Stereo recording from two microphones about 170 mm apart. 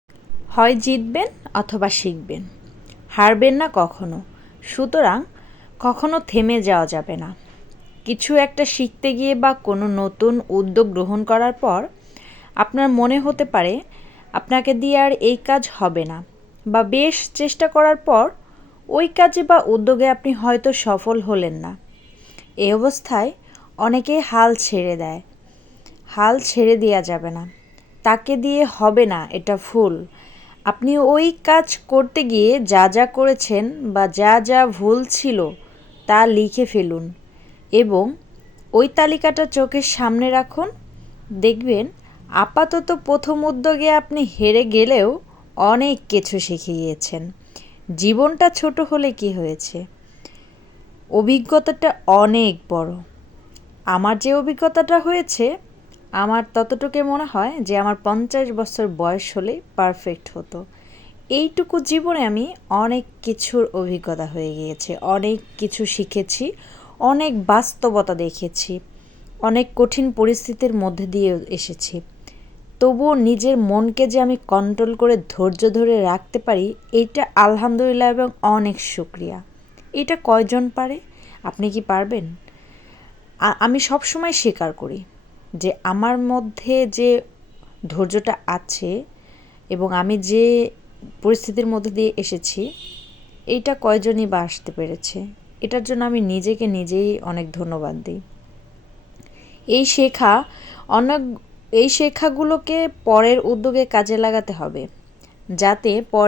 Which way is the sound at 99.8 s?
15° left (ahead or behind).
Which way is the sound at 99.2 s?
15° left (ahead or behind).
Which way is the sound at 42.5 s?
15° left (ahead or behind).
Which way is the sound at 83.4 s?
20° left (ahead or behind).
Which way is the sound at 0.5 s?
15° left (ahead or behind).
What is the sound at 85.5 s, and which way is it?
Speech, 15° left (ahead or behind).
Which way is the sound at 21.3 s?
10° left (ahead or behind).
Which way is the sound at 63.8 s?
15° left (ahead or behind).